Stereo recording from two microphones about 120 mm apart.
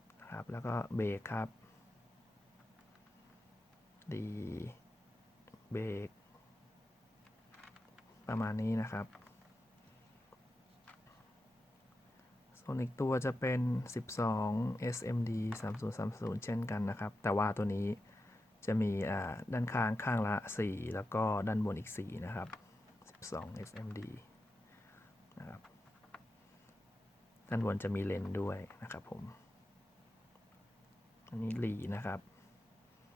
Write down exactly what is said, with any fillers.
ครับแล้วก็เบรกครับดีเบรกประมาณนี้นะครับส่วนอีกตัวจะเป็นสิบสอง เอส เอ็ม ดี สามศูนย์สามศูนย์เช่นกันนะครับแต่ว่าตัวนี้จะมีด้านข้างข้างละสี่แล้วก็ด้านบนอีกสี่นะครับสิบสอง เอส เอ็ม ดี นะครับด้านบนจะมีเลนส์ด้วยนะครับผมอันนี้หลีนะครับ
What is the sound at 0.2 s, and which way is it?
Speech, 20° left (ahead or behind).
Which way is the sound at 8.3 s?
25° left (ahead or behind).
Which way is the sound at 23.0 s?
25° left (ahead or behind).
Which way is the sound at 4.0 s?
20° left (ahead or behind).